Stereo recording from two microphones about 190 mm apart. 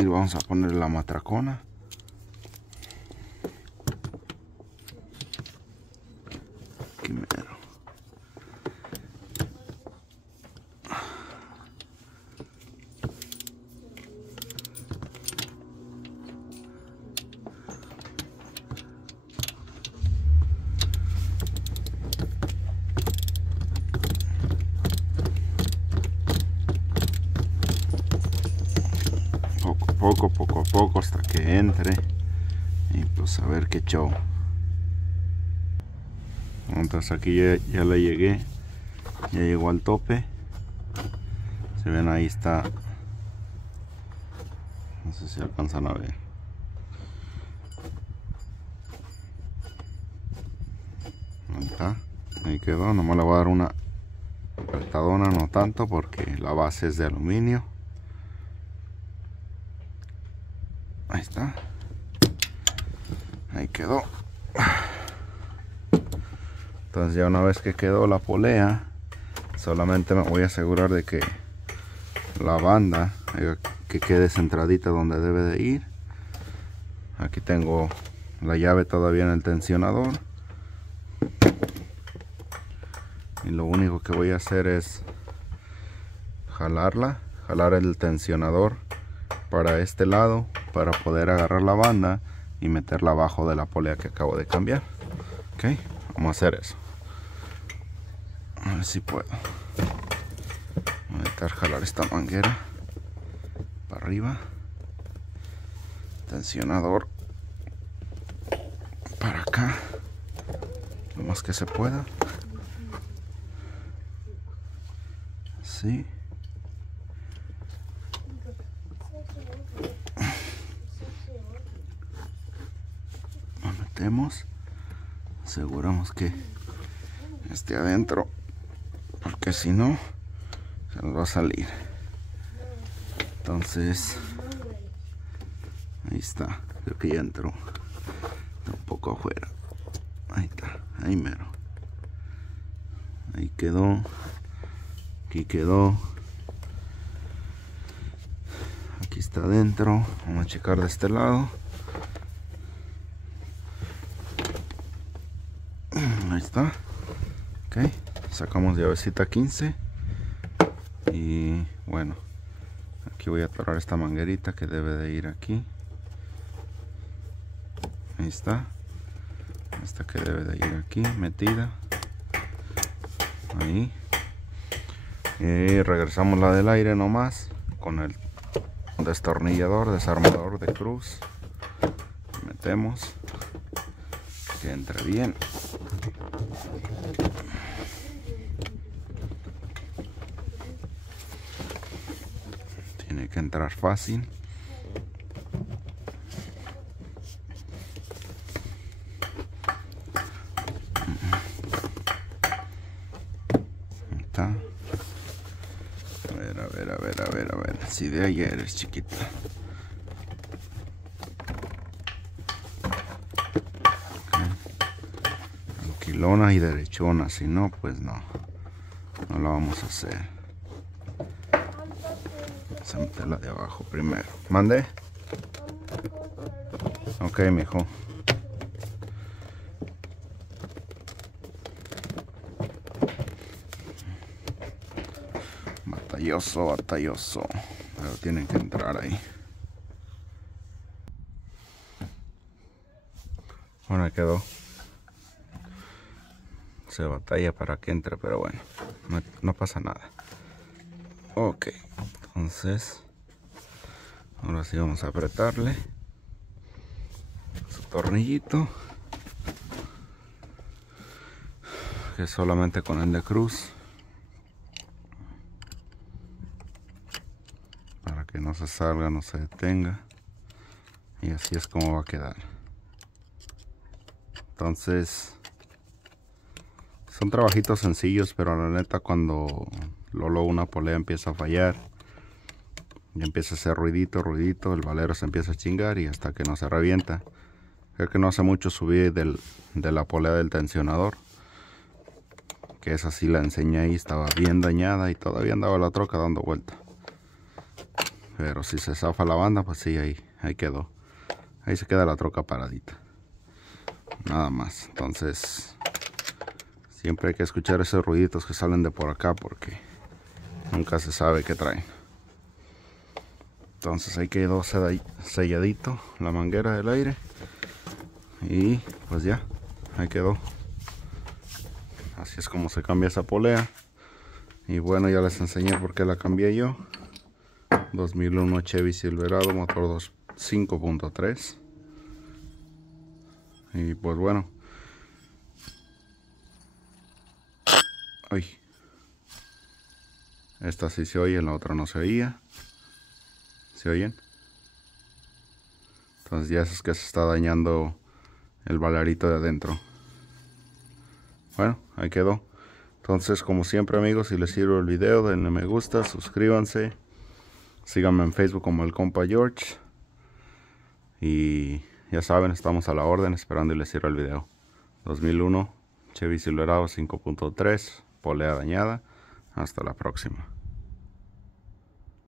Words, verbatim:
Y vamos a poner la matracona. Primero. Poco, poco a poco hasta que entre y pues a ver qué show. Entonces aquí ya, ya le llegué, ya llegó al tope. Se ven, ahí está, no sé si alcanzan a ver. Ahí está, ahí quedó. Nomás le voy a dar una apretadona, no tanto porque la base es de aluminio. Ahí está, ahí quedó. Entonces ya una vez que quedó la polea, solamente me voy a asegurar de que la banda que quede centradita donde debe de ir. Aquí tengo la llave todavía en el tensionador y lo único que voy a hacer es jalarla, jalar el tensionador para este lado para poder agarrar la banda y meterla abajo de la polea que acabo de cambiar. Ok, vamos a hacer eso. A ver si puedo. Voy a intentar jalar esta manguera para arriba. Tensionador para acá, lo más que se pueda. Así. Lo metemos, aseguramos que esté adentro, porque si no se nos va a salir. Entonces ahí está, creo que ya entró, está un poco afuera. Ahí está, ahí mero, ahí quedó, aquí quedó, aquí está adentro. Vamos a checar de este lado. Ahí está. Ok, sacamos llavecita quince y bueno, aquí voy a atorar esta manguerita que debe de ir aquí. Ahí está, esta que debe de ir aquí metida ahí, y regresamos la del aire nomás con el destornillador, desarmador de cruz. Metemos que entre bien. Tiene que entrar fácil. Está. A ver, a ver, a ver, a ver, a ver. Si de ayer es chiquita. Tranquilona y derechona, si no, pues no. No la vamos a hacer. Vamos a meterla de abajo primero. ¿Mande? Ok, mijo. Batalloso, batalloso. Pero tienen que entrar ahí. Bueno, quedó. Se batalla para que entre, pero bueno, no, no pasa nada. Ok, entonces ahora sí vamos a apretarle su tornillito, que solamente con el de cruz, para que no se salga, no se detenga, y así es como va a quedar. Entonces son trabajitos sencillos, pero la neta cuando luego una polea empieza a fallar y empieza a hacer ruidito, ruidito, el valero se empieza a chingar y hasta que no se revienta. Creo que no hace mucho subí del, de la polea del tensionador, que esa sí la enseñé ahí, estaba bien dañada y todavía andaba la troca dando vuelta. Pero si se zafa la banda, pues sí, ahí, ahí quedó. Ahí se queda la troca paradita. Nada más. Entonces siempre hay que escuchar esos ruiditos que salen de por acá porque nunca se sabe qué traen. Entonces ahí quedó selladito la manguera del aire. Y pues ya, ahí quedó. Así es como se cambia esa polea. Y bueno, ya les enseñé por qué la cambié yo. dos mil uno Chevy Silverado, motor cinco punto tres. Y pues bueno. Ay. Esta sí se oye, la otra no se oía. ¿Se oyen? Entonces ya es que se está dañando el valerito de adentro. Bueno, ahí quedó. Entonces, como siempre, amigos, si les sirve el video, denle me gusta, suscríbanse. Síganme en Facebook como el compa George. Y ya saben, estamos a la orden esperando y les sirva el video. dos mil uno Chevy Silverado cinco punto tres, polea dañada. Hasta la próxima.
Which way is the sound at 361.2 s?
5° right (ahead or behind).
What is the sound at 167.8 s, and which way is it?
Power windows, 5° right (ahead or behind).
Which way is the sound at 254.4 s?
5° right (ahead or behind).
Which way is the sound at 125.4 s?
5° right (ahead or behind).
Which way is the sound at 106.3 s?
5° right (ahead or behind).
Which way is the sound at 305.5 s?
5° right (ahead or behind).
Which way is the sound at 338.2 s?
5° right (ahead or behind).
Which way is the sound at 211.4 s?
10° right (ahead or behind).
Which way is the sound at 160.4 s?
5° right (ahead or behind).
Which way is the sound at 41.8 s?
5° right (ahead or behind).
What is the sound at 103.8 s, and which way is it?
Speech, 5° right (ahead or behind).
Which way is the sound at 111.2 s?
Centre (ahead or behind).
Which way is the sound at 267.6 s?
5° right (ahead or behind).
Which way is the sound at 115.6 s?
5° right (ahead or behind).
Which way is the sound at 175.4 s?
5° right (ahead or behind).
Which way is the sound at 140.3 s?
5° right (ahead or behind).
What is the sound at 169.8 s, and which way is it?
Speech, 5° right (ahead or behind).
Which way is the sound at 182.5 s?
5° right (ahead or behind).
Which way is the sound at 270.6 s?
5° right (ahead or behind).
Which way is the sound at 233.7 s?
5° left (ahead or behind).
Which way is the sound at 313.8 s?
5° right (ahead or behind).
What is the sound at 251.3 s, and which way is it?
Speech, 5° right (ahead or behind).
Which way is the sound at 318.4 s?
5° right (ahead or behind).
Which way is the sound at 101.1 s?
5° right (ahead or behind).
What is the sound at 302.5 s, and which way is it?
Speech, 5° right (ahead or behind).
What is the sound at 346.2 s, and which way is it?
Speech, 5° right (ahead or behind).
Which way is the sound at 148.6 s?
5° right (ahead or behind).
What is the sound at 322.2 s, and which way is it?
Speech, 5° right (ahead or behind).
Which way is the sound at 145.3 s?
5° right (ahead or behind).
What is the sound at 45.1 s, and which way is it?
Speech, 5° right (ahead or behind).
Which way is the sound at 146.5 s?
5° left (ahead or behind).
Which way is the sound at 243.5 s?
5° right (ahead or behind).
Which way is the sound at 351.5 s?
5° right (ahead or behind).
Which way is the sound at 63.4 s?
5° right (ahead or behind).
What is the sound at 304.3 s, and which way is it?
Speech, 5° right (ahead or behind).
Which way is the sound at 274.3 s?
5° right (ahead or behind).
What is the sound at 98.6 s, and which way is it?
Speech, 5° right (ahead or behind).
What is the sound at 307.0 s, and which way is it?
Speech, 5° right (ahead or behind).